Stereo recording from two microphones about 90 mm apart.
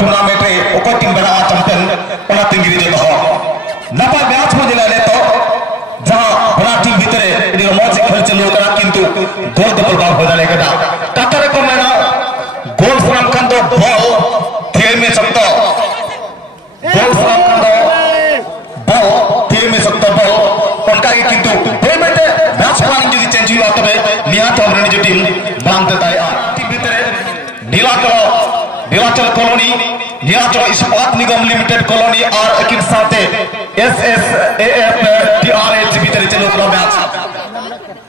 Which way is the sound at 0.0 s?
30° right (ahead or behind).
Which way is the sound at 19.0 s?
25° left (ahead or behind).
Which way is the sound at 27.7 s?
15° left (ahead or behind).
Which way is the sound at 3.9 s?
40° right (ahead or behind).